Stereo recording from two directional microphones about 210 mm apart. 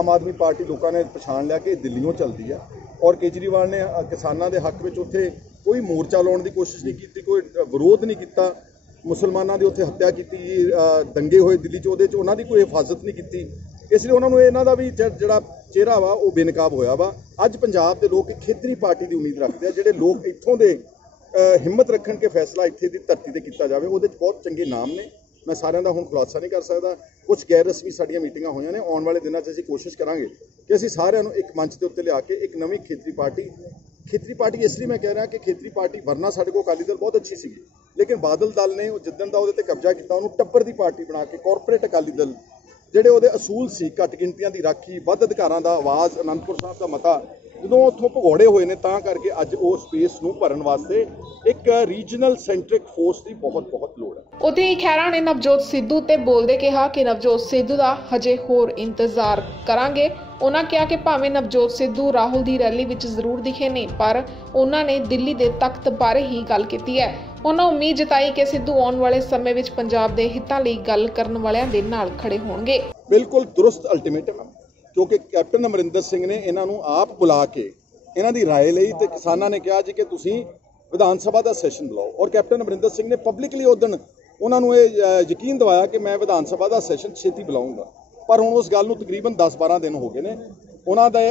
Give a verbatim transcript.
आम आदमी पार्टी लोगों ने पछाण लिया कि दिल्लियों चलती है और केजरीवाल ने किसानों के हक में उत्थे कोई मोर्चा लाने की कोशिश नहीं की, कोई विरोध नहीं किया, मुसलमानों की उत्थे हत्या की, दंगे होए दिल्ली च उहदे च उन्हां दी कोई हिफाजत नहीं की, इसलिए उन्होंने इन्हां दा भी जिहड़ा चेहरा वा वो बेनकाब होया वा। अज पंजाब के लोग खेतरी पार्टी की उम्मीद रखते हैं, जिहड़े लोग इत्थों के हिम्मत रखन के फैसला इत्थे दी धरती ते कीता जावे, उहदे च बहुत चंगे नाम ने। मैं सारिਆਂ ਦਾ हुण खुलासा नहीं कर सकता, कुछ गैर रस्मी साडियां मीटिंगां होईयां ने, आउण वाले दिनां 'च असीं कोशिश करांगे कि असीं सारिਆਂ ਨੂੰ एक मंच के उत्ते लिया के एक नवीं खेतरी पार्टी खेतरी पार्टी इसलिए मैं कह रहा कि खेतरी पार्टी वरना साडे कोल अकाली दल बहुत अच्छी सी, लेकिन बादल दल ने जिद्दन दा उहदे ते कब्जा किया उन्होंने टब्बर की पार्टी बना के कॉरपोरेट अकाली दल जिहड़े उहदे असूल सी घट गिणतियां दी राखी वध अधिकारां दा आवाज़ आनंदपुर साहब का मता जो उत्थों भगौड़े हुए ने तां करके अज वो स्पेस नूं भरन वास्ते एक रीजनल सेंट्रिक फोर्स की बहुत बहुत लोड़ है। उते ही खैरा ने नवजोत सिद्धू ते बोलदे कहा कि नवजोत सिद्धू दा हजे होर इंतजार करांगे। उन्होंने कहा कि भावें नवजोत सिद्धू राहुल की रैली विच जरूर दिखे ने, पर उन्होंने दिल्ली के तख्त बारे ही गल की है। उन्होंने उम्मीद जताई कि सिद्धू आने वाले समय में पंजाब के हितों लई गल करन वालियां दे नाल खड़े होणगे। बिल्कुल दुरुस्त अल्टीमेटम, क्योंकि कैप्टन अमरिंदर सिंह ने इन्हों आप बुला के इन्हों की राय ली तो किसानों ने कहा जी कि तुसीं विधान सभा का सैशन बुलाओ, और कैप्टन अमरिंदर सिंह ने पब्लिकली उस दिन उन्होंने यकीन दिवाया कि मैं विधान सभा का सैशन छेती बुलाऊंगा, पर हुण उस गल नूं तकरीबन दस बारह दिन हो गए ने। उन्होंने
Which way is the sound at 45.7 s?
15° right (ahead or behind).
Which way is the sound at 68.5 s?
Centre (ahead or behind).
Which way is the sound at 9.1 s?
10° right (ahead or behind).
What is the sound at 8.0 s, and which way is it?
A man's voice, 90° right.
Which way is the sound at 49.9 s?
10° right (ahead or behind).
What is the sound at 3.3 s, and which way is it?
A man's voice, 15° right (ahead or behind).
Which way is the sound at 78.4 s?
45° right (ahead or behind).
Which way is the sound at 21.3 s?
15° right (ahead or behind).